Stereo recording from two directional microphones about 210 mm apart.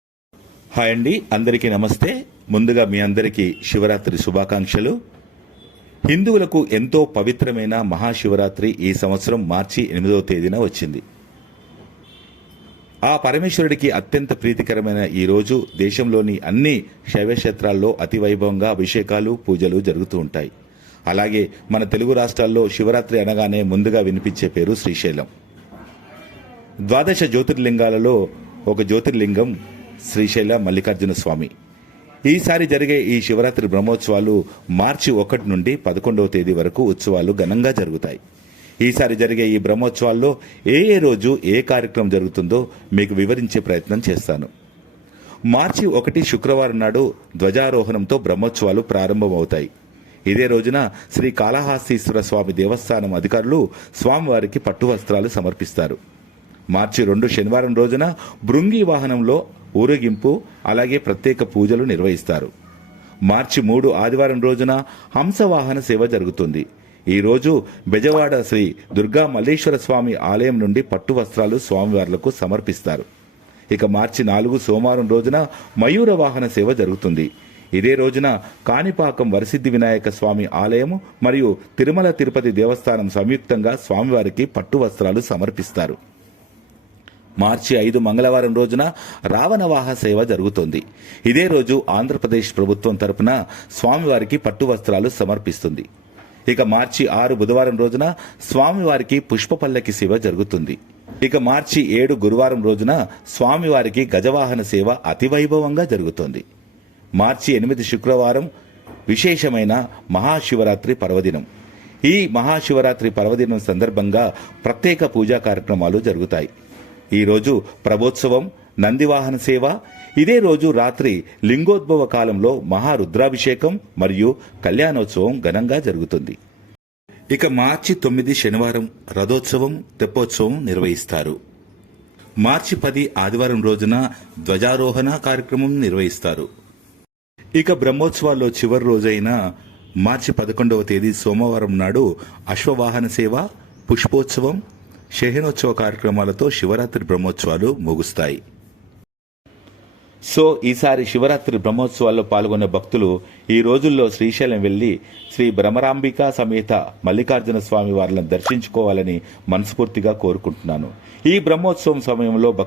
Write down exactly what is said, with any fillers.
Hi అండి, అందరికీ నమస్తే. ముందుగా మీ అందరికీ శివరాత్రి శుభాకాంక్షలు. హిందువులకు ఎంతో పవిత్రమైన మహాశివరాత్రి ఈ సంవత్సరం మార్చి ఎనిమిదవ తేదీన వచ్చింది. ఆ పరమేశ్వరుడికి అత్యంత ప్రీతికరమైన ఈ రోజు దేశంలోని అన్ని శైవక్షేత్రాల్లో అతి వైభవంగా అభిషేకాలు, పూజలు జరుగుతూ ఉంటాయి. అలాగే మన తెలుగు రాష్ట్రాల్లో శివరాత్రి అనగానే ముందుగా వినిపించే పేరు శ్రీశైలం. ద్వాదశ జ్యోతిర్లింగాలలో ఒక జ్యోతిర్లింగం శ్రీశైల మల్లికార్జున స్వామి. ఈసారి జరిగే ఈ శివరాత్రి బ్రహ్మోత్సవాలు మార్చి ఒకటి నుండి పదకొండవ తేదీ వరకు ఉత్సవాలు ఘనంగా జరుగుతాయి. ఈసారి జరిగే ఈ బ్రహ్మోత్సవాల్లో ఏ ఏ రోజు ఏ కార్యక్రమం జరుగుతుందో మీకు వివరించే ప్రయత్నం చేస్తాను. మార్చి ఒకటి శుక్రవారం నాడు ధ్వజారోహణంతో బ్రహ్మోత్సవాలు ప్రారంభమవుతాయి. ఇదే రోజున శ్రీ కాళహస్తీశ్వర స్వామి దేవస్థానం అధికారులు స్వామివారికి పట్టు వస్త్రాలు సమర్పిస్తారు. మార్చి రెండు శనివారం రోజున భృంగి వాహనంలో ఊరేగింపు, అలాగే ప్రత్యేక పూజలు నిర్వహిస్తారు. మార్చి మూడు ఆదివారం రోజున హంసవాహన సేవ జరుగుతుంది. ఈ రోజు బెజవాడ శ్రీ దుర్గా మల్లేశ్వర స్వామి ఆలయం నుండి పట్టు వస్త్రాలు స్వామివార్లకు సమర్పిస్తారు. ఇక మార్చి నాలుగు సోమవారం రోజున మయూర వాహన సేవ జరుగుతుంది. ఇదే రోజున కాణిపాకం వరసిద్ధి వినాయక స్వామి ఆలయం మరియు తిరుమల తిరుపతి దేవస్థానం సంయుక్తంగా స్వామివారికి పట్టు వస్త్రాలు సమర్పిస్తారు. మార్చి ఐదు మంగళవారం రోజున రావణవాహ సేవ జరుగుతుంది. ఇదే రోజు ఆంధ్రప్రదేశ్ ప్రభుత్వం తరపున స్వామివారికి పట్టు వస్త్రాలు సమర్పిస్తుంది. ఇక మార్చి ఆరు బుధవారం రోజున స్వామివారికి పుష్ప పల్లకి సేవ జరుగుతుంది. ఇక మార్చి ఏడు గురువారం రోజున స్వామివారికి గజవాహన సేవ అతివైభవంగా జరుగుతుంది. మార్చి ఎనిమిది శుక్రవారం విశేషమైన మహాశివరాత్రి పర్వదినం. ఈ మహాశివరాత్రి పర్వదినం సందర్భంగా ప్రత్యేక పూజా కార్యక్రమాలు జరుగుతాయి. ఈ రోజు ప్రభోత్సవం, నందివాహన సేవ, ఇదే రోజు రాత్రి లింగోద్భవ కాలంలో మహారుద్రాభిషేకం మరియు కళ్యాణోత్సవం ఘనంగా జరుగుతుంది. ఇక మార్చి తొమ్మిది శనివారం రథోత్సవం, తెప్పోత్సవం నిర్వహిస్తారు. మార్చి పది ఆదివారం రోజున ధ్వజారోహణ కార్యక్రమం నిర్వహిస్తారు. ఇక బ్రహ్మోత్సవాల్లో చివరి రోజైన మార్చి పదకొండవ తేదీ సోమవారం నాడు అశ్వవాహన సేవ, పుష్పోత్సవం, శయనోత్సవ కార్యక్రమాలతో శివరాత్రి బ్రహ్మోత్సవాలు ముగుస్తాయి. సో ఈసారి శివరాత్రి బ్రహ్మోత్సవాల్లో పాల్గొన్న భక్తులు ఈ రోజుల్లో శ్రీశైలం వెళ్లి శ్రీ భ్రమరాంబిక సమేత మల్లికార్జున స్వామి వారిని దర్శించుకోవాలని మనస్ఫూర్తిగా కోరుకుంటున్నాను. ఈ బ్రహ్మోత్సవం సమయంలో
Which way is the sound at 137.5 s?
40° right (ahead or behind).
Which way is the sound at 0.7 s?
40° right (ahead or behind).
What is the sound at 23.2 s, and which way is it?
A man's voice, 40° right (ahead or behind).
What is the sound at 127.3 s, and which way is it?
A man's voice, 45° right (ahead or behind).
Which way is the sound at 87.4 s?
45° right (ahead or behind).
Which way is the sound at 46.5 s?
45° right (ahead or behind).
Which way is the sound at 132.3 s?
40° right (ahead or behind).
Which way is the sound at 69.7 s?
40° right (ahead or behind).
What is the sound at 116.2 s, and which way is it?
A man's voice, 40° right (ahead or behind).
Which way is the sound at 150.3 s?
30° right (ahead or behind).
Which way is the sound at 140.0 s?
45° right (ahead or behind).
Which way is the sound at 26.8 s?
40° right (ahead or behind).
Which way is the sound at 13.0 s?
45° right (ahead or behind).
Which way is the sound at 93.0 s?
45° right (ahead or behind).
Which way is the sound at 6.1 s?
40° right (ahead or behind).